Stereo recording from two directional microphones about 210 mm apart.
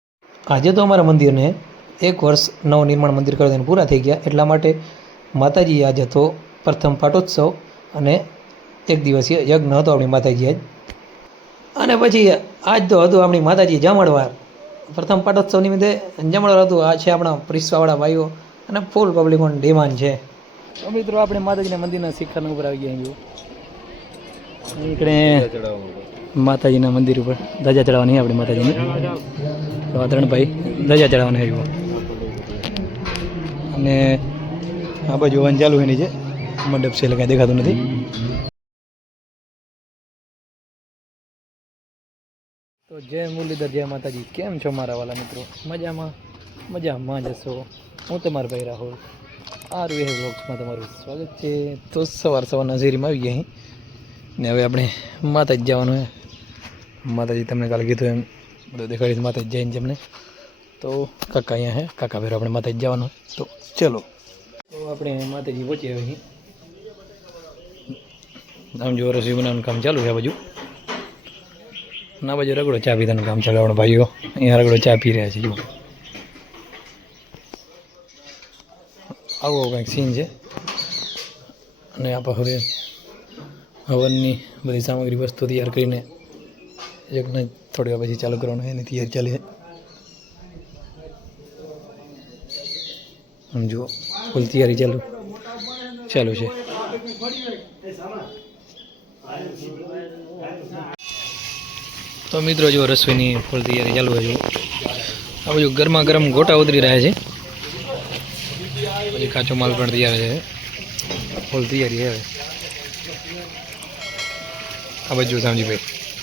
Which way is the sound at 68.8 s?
5° left (ahead or behind).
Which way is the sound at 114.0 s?
Centre (ahead or behind).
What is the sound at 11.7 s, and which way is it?
Speech, 25° right (ahead or behind).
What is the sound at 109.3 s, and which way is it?
Speech, centre (ahead or behind).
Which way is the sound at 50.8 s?
10° right (ahead or behind).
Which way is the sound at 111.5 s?
10° right (ahead or behind).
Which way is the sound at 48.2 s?
10° right (ahead or behind).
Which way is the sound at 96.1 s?
10° left (ahead or behind).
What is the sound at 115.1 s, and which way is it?
Speech, centre (ahead or behind).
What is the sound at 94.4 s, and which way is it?
Speech, 15° left (ahead or behind).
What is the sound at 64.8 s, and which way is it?
Speech, 15° right (ahead or behind).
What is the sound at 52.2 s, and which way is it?
Speech, 10° left (ahead or behind).